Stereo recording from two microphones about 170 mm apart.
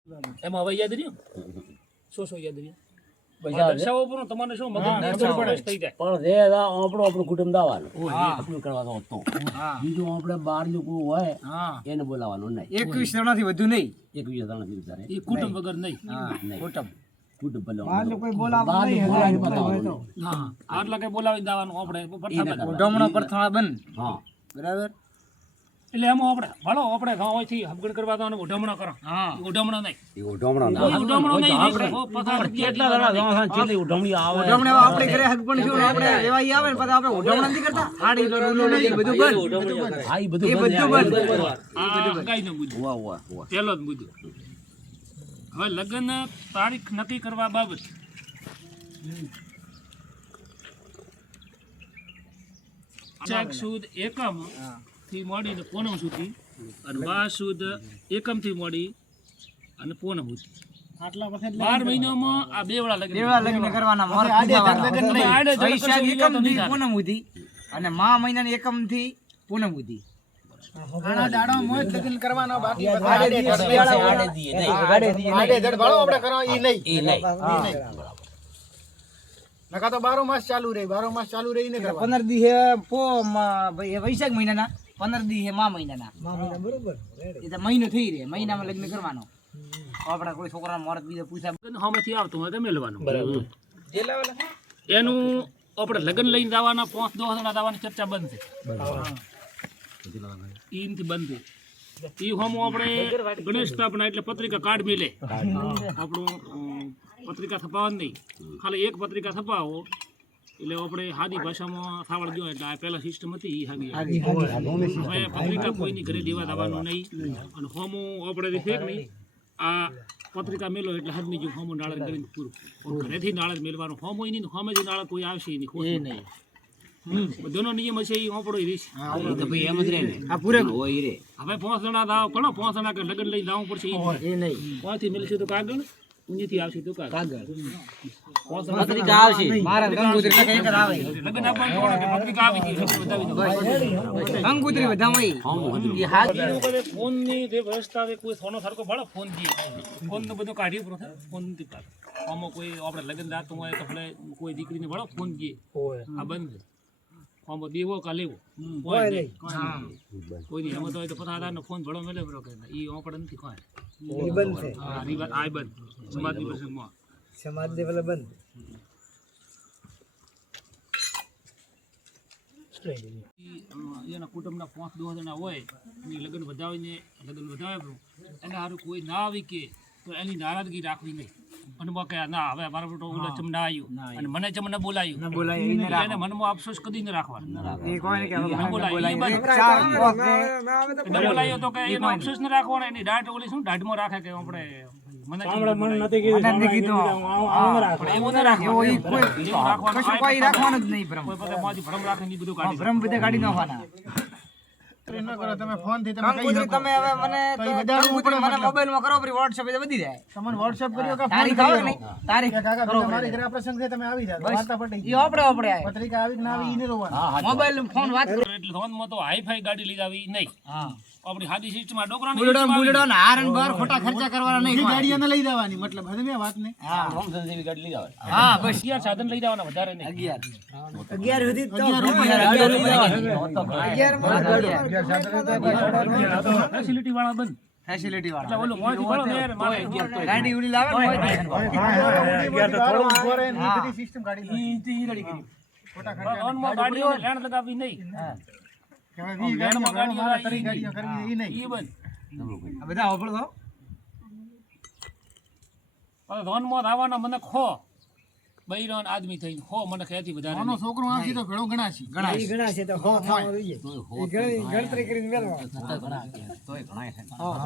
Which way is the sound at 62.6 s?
Centre (ahead or behind).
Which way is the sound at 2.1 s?
5° right (ahead or behind).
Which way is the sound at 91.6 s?
15° right (ahead or behind).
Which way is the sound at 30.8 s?
5° right (ahead or behind).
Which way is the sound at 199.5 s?
10° right (ahead or behind).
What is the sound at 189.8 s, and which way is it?
Speech, 85° left.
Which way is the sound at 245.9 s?
Centre (ahead or behind).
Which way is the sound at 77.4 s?
30° left (ahead or behind).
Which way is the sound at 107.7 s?
10° right (ahead or behind).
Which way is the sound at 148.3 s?
10° right (ahead or behind).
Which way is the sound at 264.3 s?
55° left (ahead or behind).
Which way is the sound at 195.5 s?
35° left (ahead or behind).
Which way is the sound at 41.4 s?
5° right (ahead or behind).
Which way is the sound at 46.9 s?
35° right (ahead or behind).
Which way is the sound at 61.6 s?
15° left (ahead or behind).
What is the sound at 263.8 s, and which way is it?
A man's voice, 10° right (ahead or behind).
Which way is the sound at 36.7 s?
5° left (ahead or behind).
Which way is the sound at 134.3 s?
5° right (ahead or behind).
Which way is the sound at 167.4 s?
90° left.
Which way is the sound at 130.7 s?
15° right (ahead or behind).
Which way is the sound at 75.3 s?
10° right (ahead or behind).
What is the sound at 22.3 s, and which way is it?
Speech, 10° right (ahead or behind).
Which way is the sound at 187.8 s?
15° left (ahead or behind).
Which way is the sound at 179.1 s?
5° right (ahead or behind).